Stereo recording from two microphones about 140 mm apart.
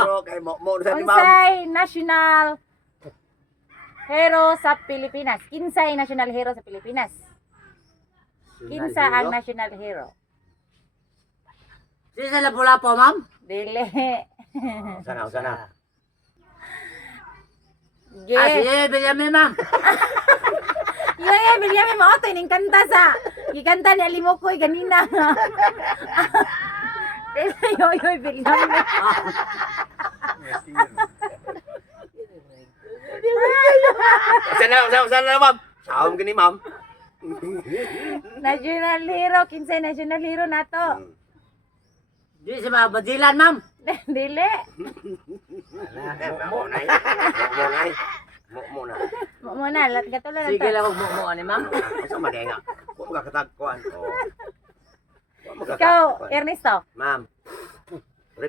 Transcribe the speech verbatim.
Kay mo mo sa ma'am. Unsay national hero sa Pilipinas? Kinsay national hero sa Pilipinas? Kinsa ang national hero? Si sa Lapu-Lapu, ma'am? Dili. Sana, sana. Ge. Ah, si Benjamin, ma'am. Yung Benjamin mo to ining kanta sa gikanta ni Alimokoy ganina. Yo yo Benjamin. Sana sana sana ma'am. Saom gani ma'am. National hero kinsay national hero nato? Di sa Badilan ma'am. Dili. Mo na. Mo na. Mo mo na. Mo mo na lat gato lang. Sige lang mo mo ani ma'am. Sa madenga. Ko magkatagkuan ko. Ikaw Ernesto. Ma'am.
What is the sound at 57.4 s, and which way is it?
Gasp, 20° left (ahead or behind).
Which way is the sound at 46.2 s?
5° left (ahead or behind).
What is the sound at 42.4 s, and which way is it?
A woman's voice, 20° left (ahead or behind).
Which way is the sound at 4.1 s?
15° left (ahead or behind).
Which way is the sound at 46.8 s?
25° right (ahead or behind).